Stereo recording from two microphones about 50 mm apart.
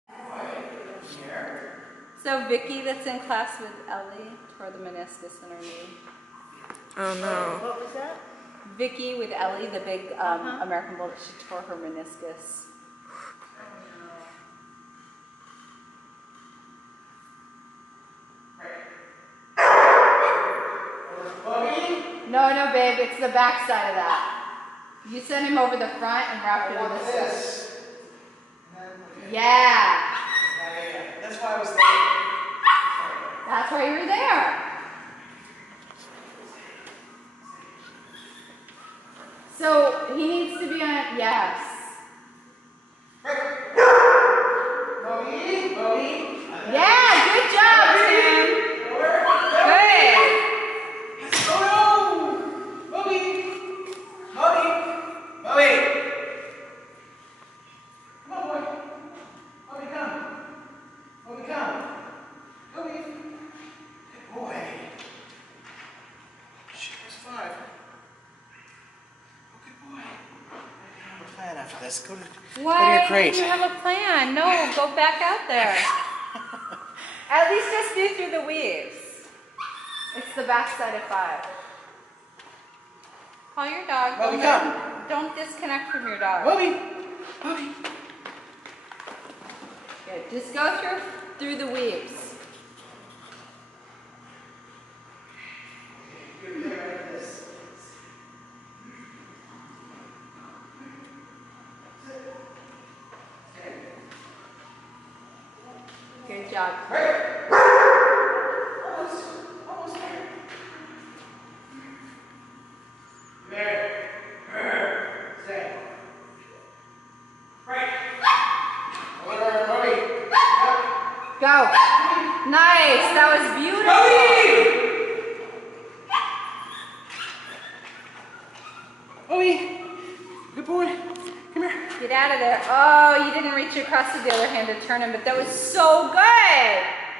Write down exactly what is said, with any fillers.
So Vicky, that's in class with Ellie, tore the meniscus in her knee. Oh no. What was that? Vicky with Ellie, the big um, uh-huh. American Bulldog, she tore her meniscus. Oh no. No, no, babe, it's the back side of that. You send him over the front and wrap it in this. this. Okay. Yeah. That's why I was there. That's why you were there. So he needs to be on, yes. Bobby, Bobby. Yeah, good job, Sam. Good. Oh no. Bobby. Bobby. Bobby. Come on, boy. Bobby, come. Bobby, come. Bobby. Good boy. Shit, that's five. After this, go to, Why go to your crate. Why do you have a plan? No, go back out there. At least just do through the weaves. It's the back side of five. Call your dog. Bobby, don't, come. Don't disconnect from your dog. Bobby, Bobby. Good. Just go through through the weaves. Good job. Almost, almost there. There. Stay. Right. Go. Nice. That was beautiful. Bobby. Good boy. Come here. Get out of there. Oh, you didn't reach across with the other hand to turn him, but that was so good.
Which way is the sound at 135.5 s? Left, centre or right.
Right.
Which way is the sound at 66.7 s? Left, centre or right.
Centre.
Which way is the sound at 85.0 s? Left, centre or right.
Centre.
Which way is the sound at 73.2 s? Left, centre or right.
Centre.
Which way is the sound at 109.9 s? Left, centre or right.
Centre.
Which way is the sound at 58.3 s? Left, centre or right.
Centre.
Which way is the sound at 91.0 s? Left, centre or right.
Centre.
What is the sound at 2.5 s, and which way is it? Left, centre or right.
A woman's voice, right.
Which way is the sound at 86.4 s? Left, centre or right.
Right.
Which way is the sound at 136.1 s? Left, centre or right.
Right.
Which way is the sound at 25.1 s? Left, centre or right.
Right.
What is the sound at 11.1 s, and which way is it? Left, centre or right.
A woman's voice, right.